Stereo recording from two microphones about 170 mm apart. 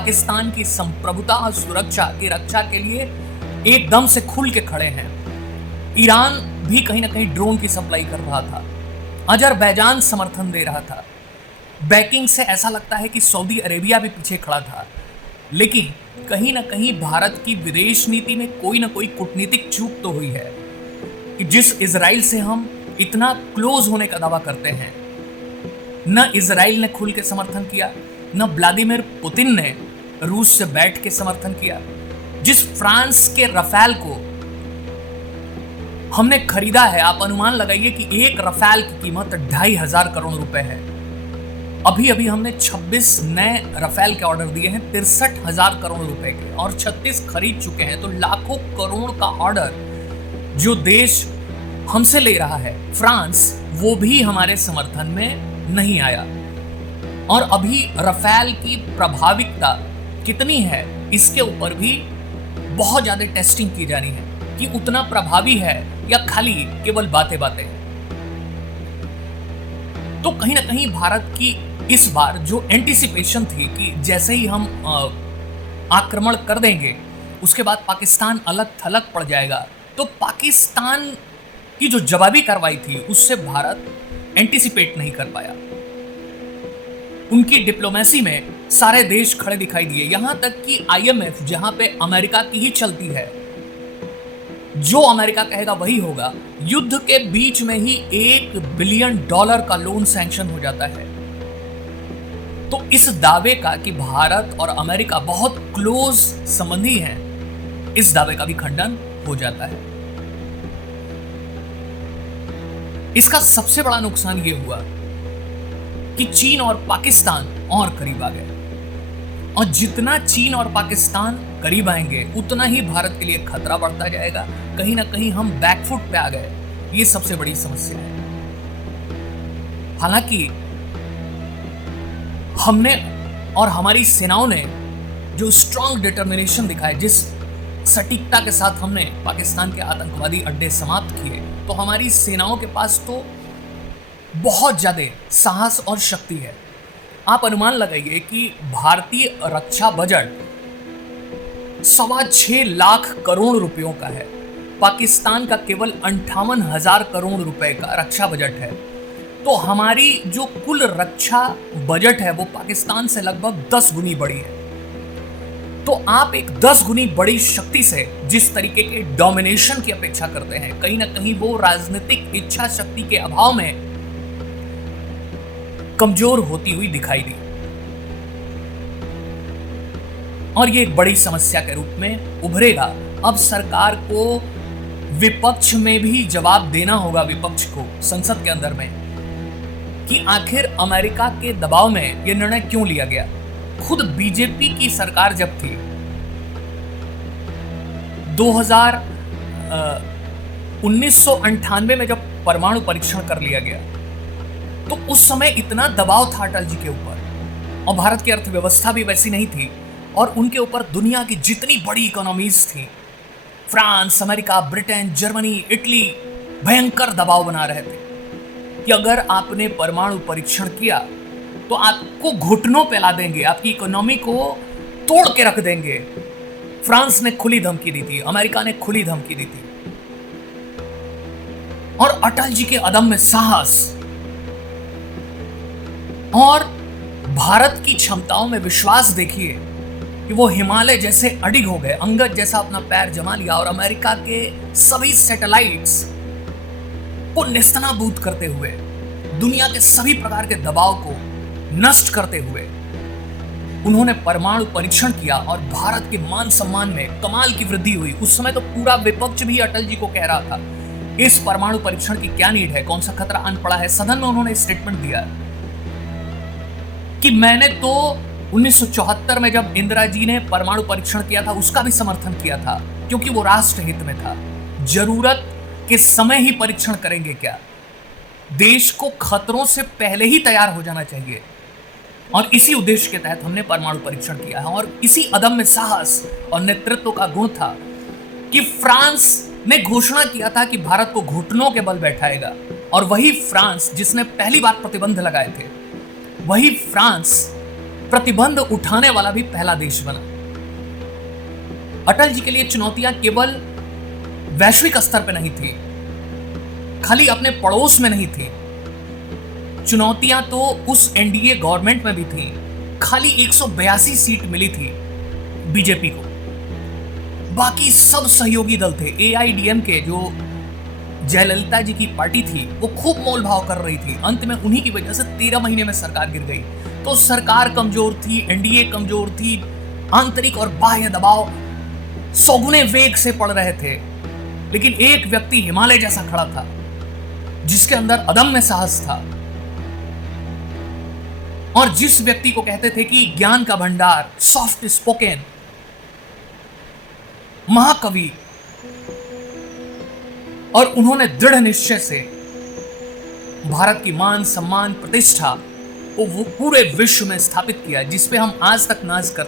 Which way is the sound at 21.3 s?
15° left (ahead or behind).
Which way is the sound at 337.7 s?
15° left (ahead or behind).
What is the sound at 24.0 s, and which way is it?
Speech, 20° left (ahead or behind).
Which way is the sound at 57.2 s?
20° left (ahead or behind).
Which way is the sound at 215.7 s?
15° left (ahead or behind).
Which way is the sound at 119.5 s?
15° left (ahead or behind).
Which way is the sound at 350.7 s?
20° left (ahead or behind).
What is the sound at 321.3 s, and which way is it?
Speech, 20° left (ahead or behind).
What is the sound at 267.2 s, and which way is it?
A man's voice, 20° left (ahead or behind).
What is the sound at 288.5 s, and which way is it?
A woman's voice, 15° left (ahead or behind).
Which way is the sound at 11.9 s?
20° left (ahead or behind).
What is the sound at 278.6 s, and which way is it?
A man's voice, 15° left (ahead or behind).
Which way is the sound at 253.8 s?
20° left (ahead or behind).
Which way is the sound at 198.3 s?
15° left (ahead or behind).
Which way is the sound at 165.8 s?
15° left (ahead or behind).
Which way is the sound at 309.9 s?
15° left (ahead or behind).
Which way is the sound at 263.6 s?
15° left (ahead or behind).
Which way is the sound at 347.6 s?
15° left (ahead or behind).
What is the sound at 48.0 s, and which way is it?
A woman's voice, 20° left (ahead or behind).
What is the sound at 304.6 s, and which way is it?
A woman's voice, 20° left (ahead or behind).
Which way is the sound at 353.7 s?
20° left (ahead or behind).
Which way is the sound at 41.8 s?
15° left (ahead or behind).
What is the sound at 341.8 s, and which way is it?
Speech, 20° left (ahead or behind).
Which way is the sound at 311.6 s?
20° left (ahead or behind).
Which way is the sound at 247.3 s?
15° left (ahead or behind).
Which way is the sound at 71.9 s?
15° left (ahead or behind).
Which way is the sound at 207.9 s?
15° left (ahead or behind).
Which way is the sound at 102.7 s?
15° left (ahead or behind).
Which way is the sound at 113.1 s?
15° left (ahead or behind).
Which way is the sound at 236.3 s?
15° left (ahead or behind).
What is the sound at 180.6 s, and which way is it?
A man's voice, 15° left (ahead or behind).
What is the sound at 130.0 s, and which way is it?
Speech, 15° left (ahead or behind).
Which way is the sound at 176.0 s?
15° left (ahead or behind).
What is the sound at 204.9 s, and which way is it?
Speech, 15° left (ahead or behind).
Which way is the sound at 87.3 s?
15° left (ahead or behind).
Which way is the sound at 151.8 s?
20° left (ahead or behind).